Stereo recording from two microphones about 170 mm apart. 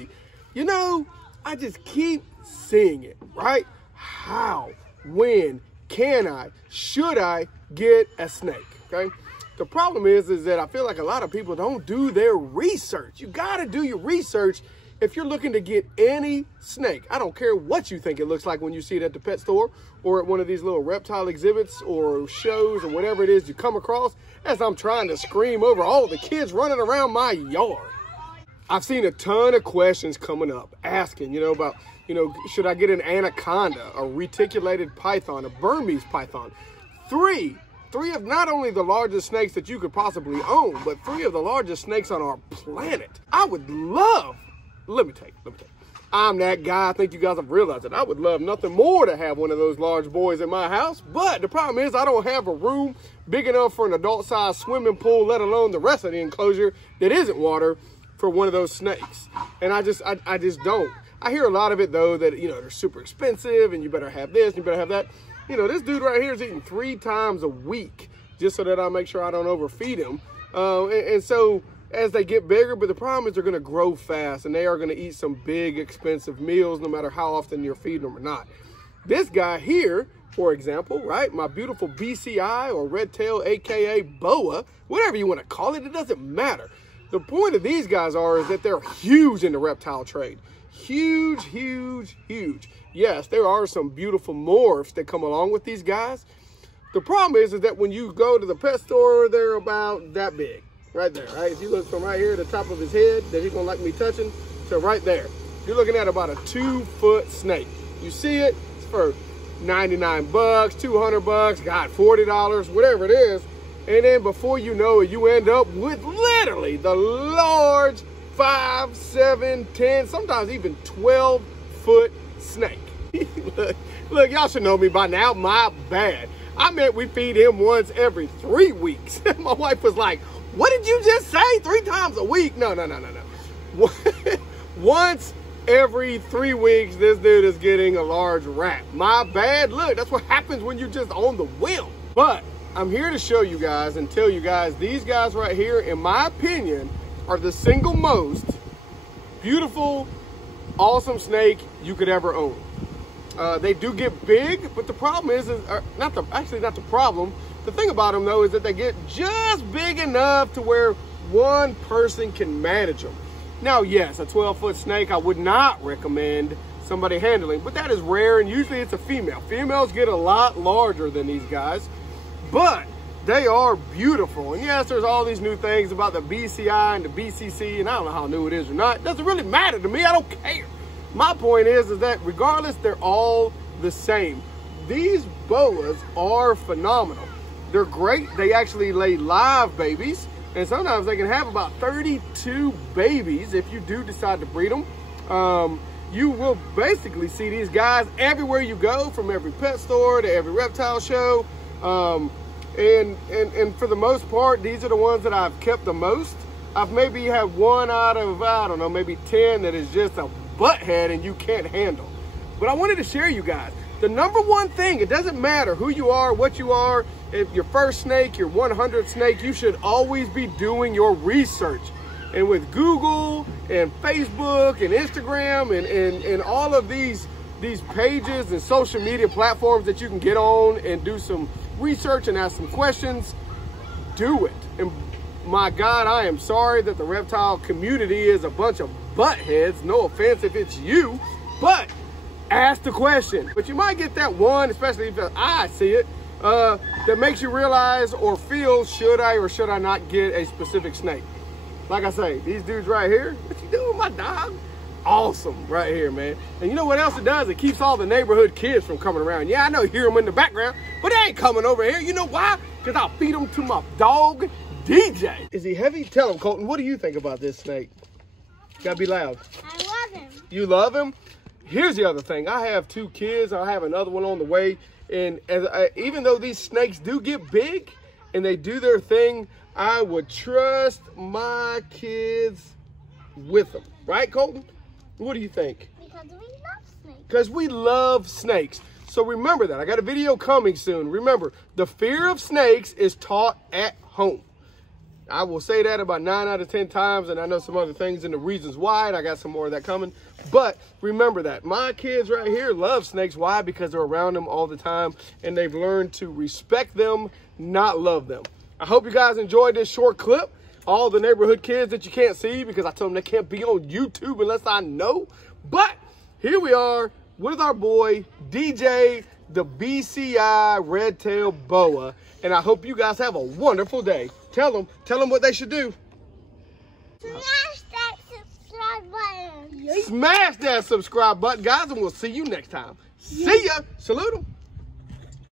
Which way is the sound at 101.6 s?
Centre (ahead or behind).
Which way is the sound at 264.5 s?
20° right (ahead or behind).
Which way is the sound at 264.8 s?
5° right (ahead or behind).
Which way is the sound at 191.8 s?
5° right (ahead or behind).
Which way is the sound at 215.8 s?
5° right (ahead or behind).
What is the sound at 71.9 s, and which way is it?
Speech, centre (ahead or behind).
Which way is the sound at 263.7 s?
5° right (ahead or behind).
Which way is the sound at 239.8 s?
5° right (ahead or behind).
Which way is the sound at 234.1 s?
10° right (ahead or behind).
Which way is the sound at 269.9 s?
Centre (ahead or behind).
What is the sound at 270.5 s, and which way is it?
A man's voice, 5° right (ahead or behind).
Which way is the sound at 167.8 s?
5° right (ahead or behind).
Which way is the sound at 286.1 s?
Centre (ahead or behind).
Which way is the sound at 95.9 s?
Centre (ahead or behind).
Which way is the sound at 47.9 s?
5° right (ahead or behind).